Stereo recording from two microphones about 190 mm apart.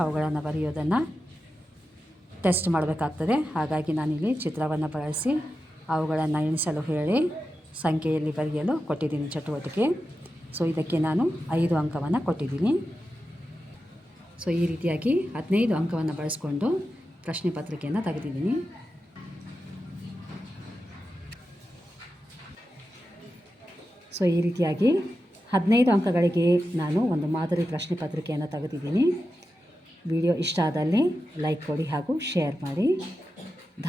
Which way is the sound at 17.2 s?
10° right (ahead or behind).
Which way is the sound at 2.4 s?
10° right (ahead or behind).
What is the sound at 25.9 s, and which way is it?
Speech, 15° right (ahead or behind).